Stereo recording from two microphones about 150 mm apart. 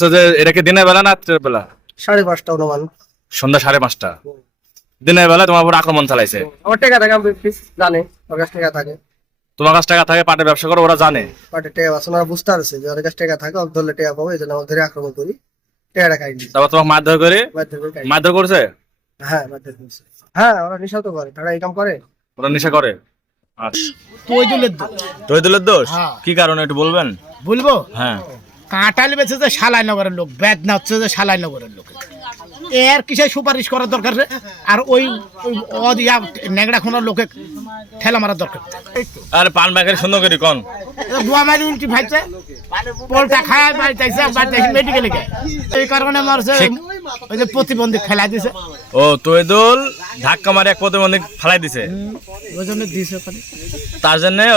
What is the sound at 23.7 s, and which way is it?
Speech, 25° left (ahead or behind).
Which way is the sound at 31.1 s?
10° left (ahead or behind).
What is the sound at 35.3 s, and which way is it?
A man's voice, 5° left (ahead or behind).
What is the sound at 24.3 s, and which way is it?
A man's voice, 5° left (ahead or behind).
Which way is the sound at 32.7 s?
10° left (ahead or behind).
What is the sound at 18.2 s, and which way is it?
Speech, 10° right (ahead or behind).